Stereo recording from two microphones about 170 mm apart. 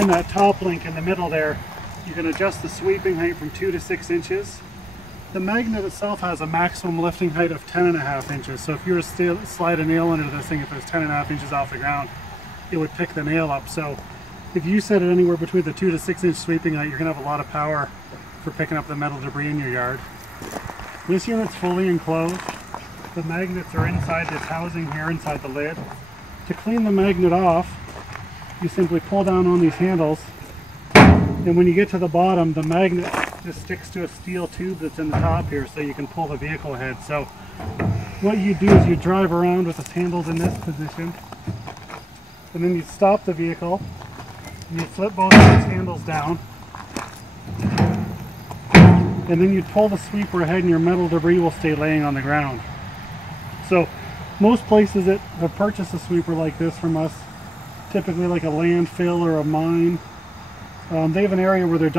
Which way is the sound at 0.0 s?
15° right (ahead or behind).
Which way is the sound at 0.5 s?
5° right (ahead or behind).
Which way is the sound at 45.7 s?
10° left (ahead or behind).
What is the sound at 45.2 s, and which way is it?
Speech, centre (ahead or behind).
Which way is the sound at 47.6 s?
10° right (ahead or behind).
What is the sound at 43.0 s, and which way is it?
Speech, 10° left (ahead or behind).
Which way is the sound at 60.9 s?
5° left (ahead or behind).